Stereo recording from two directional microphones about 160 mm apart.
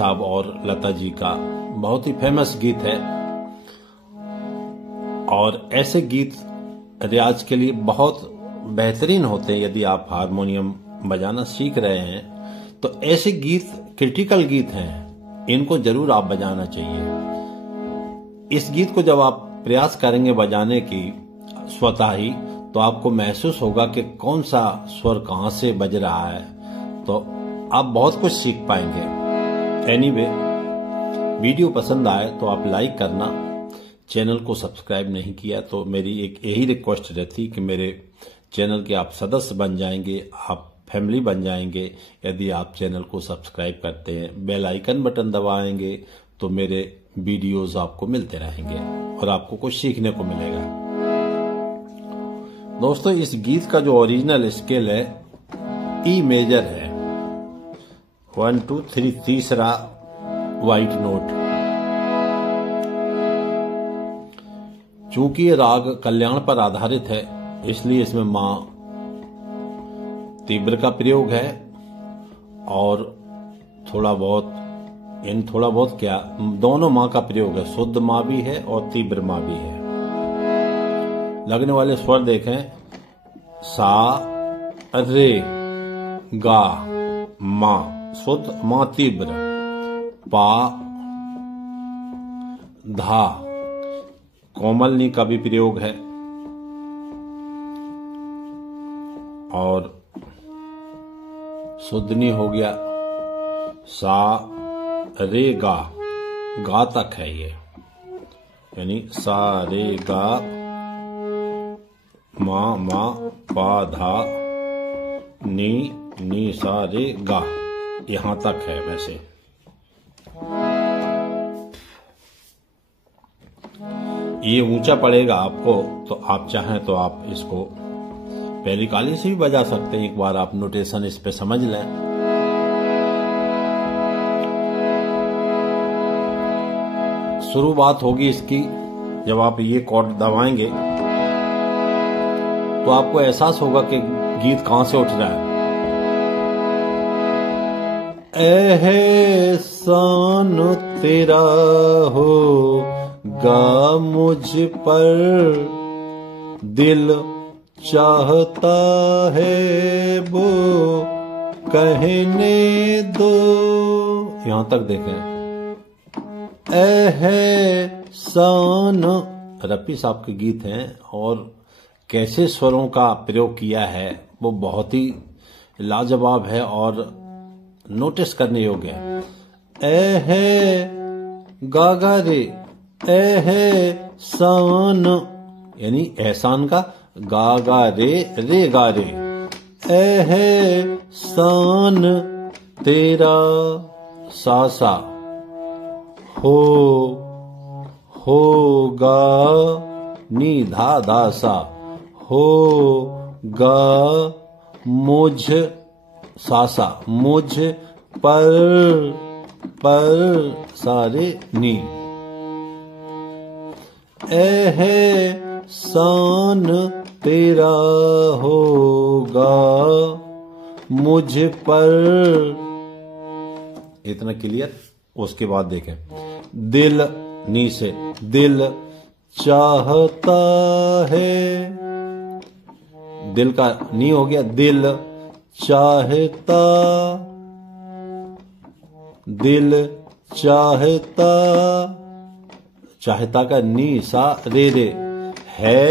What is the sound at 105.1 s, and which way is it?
Mantra, 35° right (ahead or behind).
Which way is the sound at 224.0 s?
25° right (ahead or behind).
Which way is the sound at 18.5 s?
40° right (ahead or behind).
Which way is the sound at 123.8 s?
30° left (ahead or behind).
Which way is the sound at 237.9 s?
30° left (ahead or behind).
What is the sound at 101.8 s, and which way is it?
Mantra, 40° right (ahead or behind).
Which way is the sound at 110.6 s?
25° left (ahead or behind).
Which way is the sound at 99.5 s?
35° right (ahead or behind).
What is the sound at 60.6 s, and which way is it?
Speech, 35° right (ahead or behind).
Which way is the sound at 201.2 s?
30° right (ahead or behind).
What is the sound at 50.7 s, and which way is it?
Music, 25° left (ahead or behind).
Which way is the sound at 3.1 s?
25° left (ahead or behind).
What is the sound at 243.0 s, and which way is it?
Speech, 40° right (ahead or behind).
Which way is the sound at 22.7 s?
35° right (ahead or behind).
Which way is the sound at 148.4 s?
35° right (ahead or behind).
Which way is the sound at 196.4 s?
35° right (ahead or behind).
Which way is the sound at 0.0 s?
40° right (ahead or behind).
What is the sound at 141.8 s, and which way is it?
Music, 20° left (ahead or behind).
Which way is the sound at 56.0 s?
30° right (ahead or behind).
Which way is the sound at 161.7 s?
40° right (ahead or behind).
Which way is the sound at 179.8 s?
35° right (ahead or behind).